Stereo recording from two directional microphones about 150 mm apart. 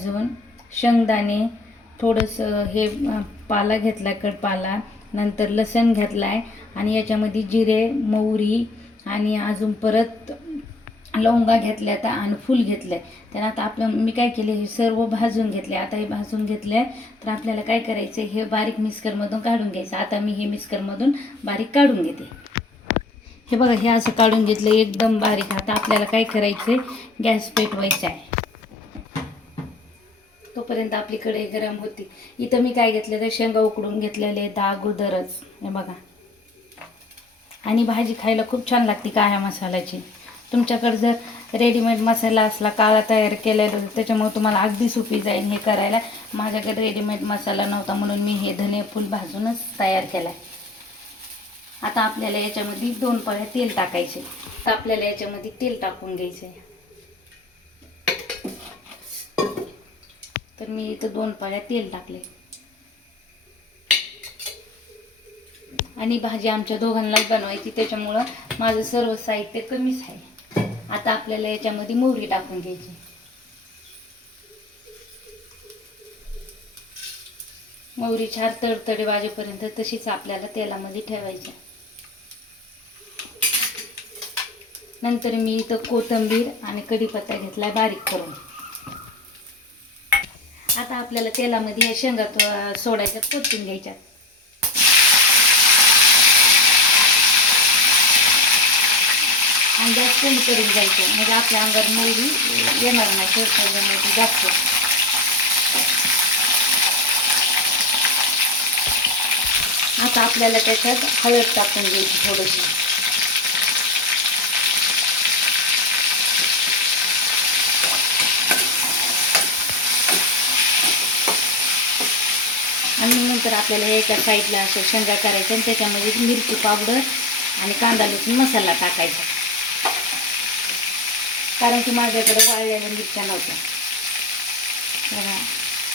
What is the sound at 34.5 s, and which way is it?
Speech, 40° left (ahead or behind).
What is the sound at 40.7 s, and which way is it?
Speech, 45° left (ahead or behind).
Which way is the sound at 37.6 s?
40° left (ahead or behind).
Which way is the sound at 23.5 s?
35° left (ahead or behind).